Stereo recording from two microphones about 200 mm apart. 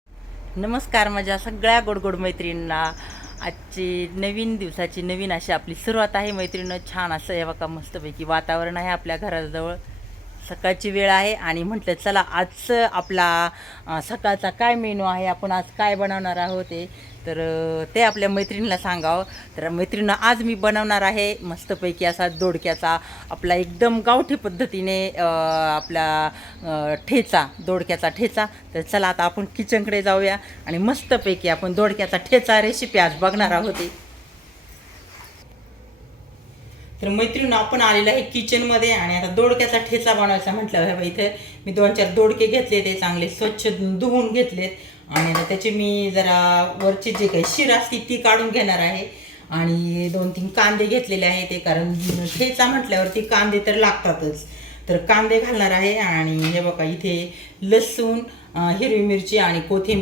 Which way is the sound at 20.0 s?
Centre (ahead or behind).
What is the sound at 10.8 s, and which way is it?
Speech, centre (ahead or behind).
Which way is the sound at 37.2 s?
35° left (ahead or behind).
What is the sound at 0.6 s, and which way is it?
Speech, 5° left (ahead or behind).